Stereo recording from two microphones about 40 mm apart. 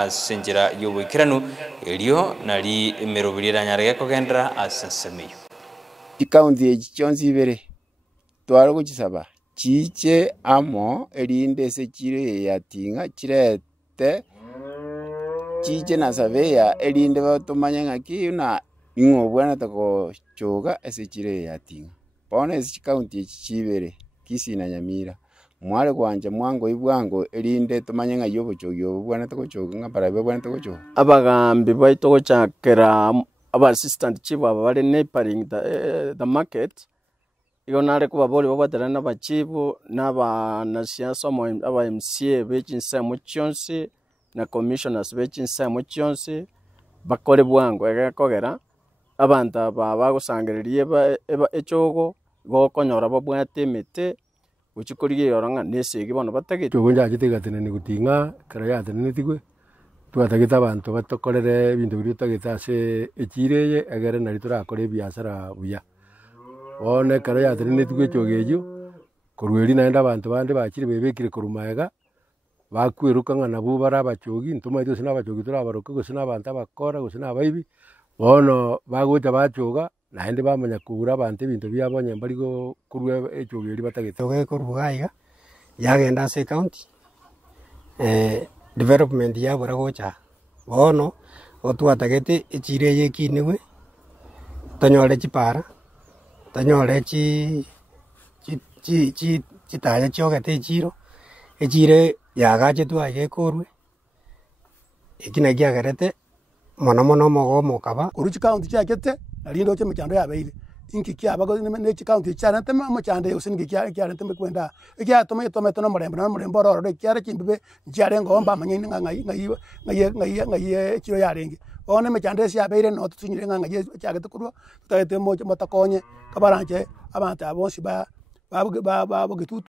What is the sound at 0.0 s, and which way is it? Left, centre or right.
A man's voice, centre.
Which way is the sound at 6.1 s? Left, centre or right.
Right.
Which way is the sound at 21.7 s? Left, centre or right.
Centre.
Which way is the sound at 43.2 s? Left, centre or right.
Centre.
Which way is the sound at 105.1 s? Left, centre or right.
Right.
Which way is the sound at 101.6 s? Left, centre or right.
Right.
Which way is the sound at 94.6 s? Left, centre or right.
Right.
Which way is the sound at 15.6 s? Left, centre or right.
Right.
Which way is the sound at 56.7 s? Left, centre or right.
Right.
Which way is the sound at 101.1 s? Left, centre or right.
Right.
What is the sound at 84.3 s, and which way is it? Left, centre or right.
Speech, right.